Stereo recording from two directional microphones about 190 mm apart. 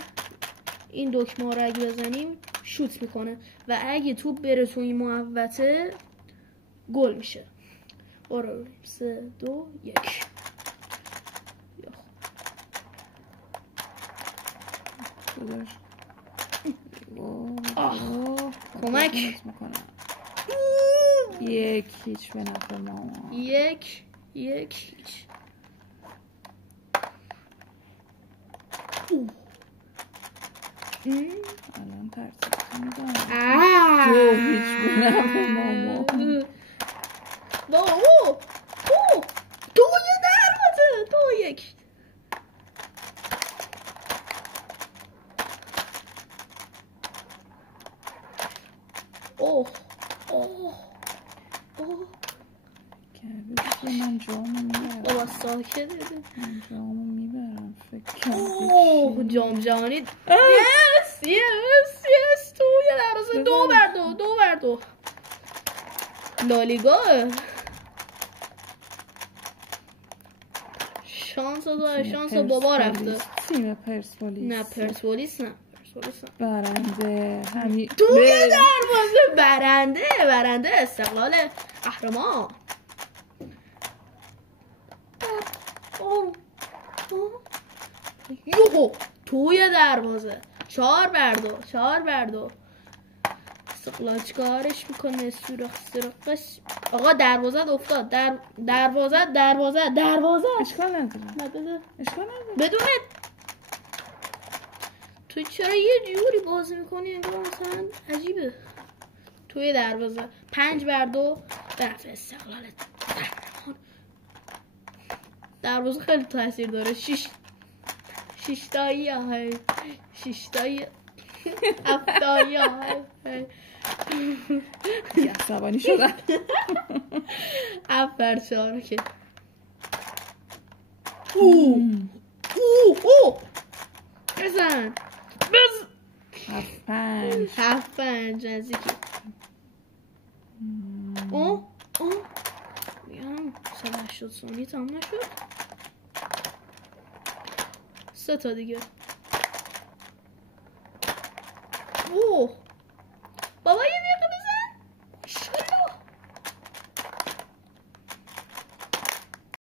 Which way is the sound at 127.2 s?
50° right (ahead or behind).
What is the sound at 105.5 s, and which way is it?
A woman's voice, 50° right (ahead or behind).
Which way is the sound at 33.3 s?
55° right (ahead or behind).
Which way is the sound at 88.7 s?
50° right (ahead or behind).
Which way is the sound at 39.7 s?
55° right (ahead or behind).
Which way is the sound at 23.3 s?
55° right (ahead or behind).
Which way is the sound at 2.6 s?
45° right (ahead or behind).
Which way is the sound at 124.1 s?
50° right (ahead or behind).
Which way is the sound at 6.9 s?
45° right (ahead or behind).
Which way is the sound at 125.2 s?
45° left (ahead or behind).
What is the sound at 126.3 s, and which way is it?
Speech, 45° right (ahead or behind).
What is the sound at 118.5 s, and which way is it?
Speech, 50° right (ahead or behind).